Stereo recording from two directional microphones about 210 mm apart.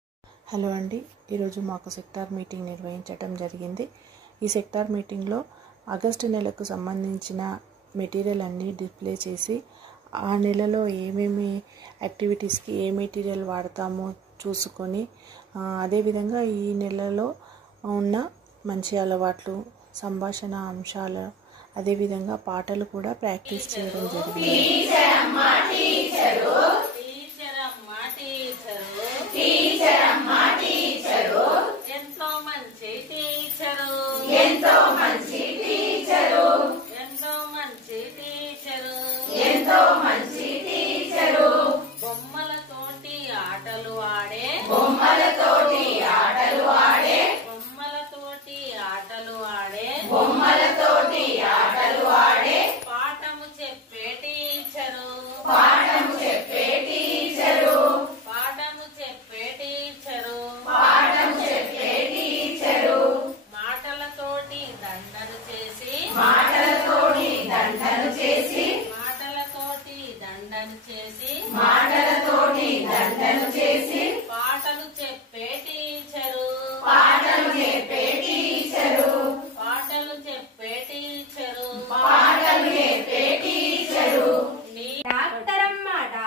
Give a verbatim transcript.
Hello అండి, ఈరోజు మాకు సెక్టార్ మీటింగ్ నిర్వహించడం జరిగింది. ఈ సెక్టార్ మీటింగ్లో ఆగస్టు నెలకు సంబంధించిన మెటీరియల్ అన్నీ డిస్ప్లే చేసి ఆ నెలలో ఏమేమి యాక్టివిటీస్కి ఏ మెటీరియల్ వాడతామో చూసుకొని, అదేవిధంగా ఈ నెలలో ఉన్న మంచి అలవాట్లు, సంభాషణ అంశాలు, అదేవిధంగా పాటలు కూడా ప్రాక్టీస్ చేయడం జరిగింది. బొమ్మలతోటి ఆటలు ఆడే బొమ్మలతోటి ఆటలు ఆడే బొమ్మలతోటి ఆటలు ఆడే బొమ్మలతోటి ఆటలు ఆడే పాఠము చెప్పే టీచరు పాఠము చెప్పే టీచరు పాఠము చెప్పే టీచరు పాఠము చెప్పే టీచరు మాటలతోటి దండలు చేసి మాటలతోటి దండలు చేసి మాటలతోటి దండలు చేసి మాటలతోటి దండలు చేసి పాటలు చెప్పే టీచరు పాటలు చెప్పే టీచరు పాటలు చెప్పే టీచరు పాటలు చెప్పే టీచరు.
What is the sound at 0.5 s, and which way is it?
Speech, 20° right (ahead or behind).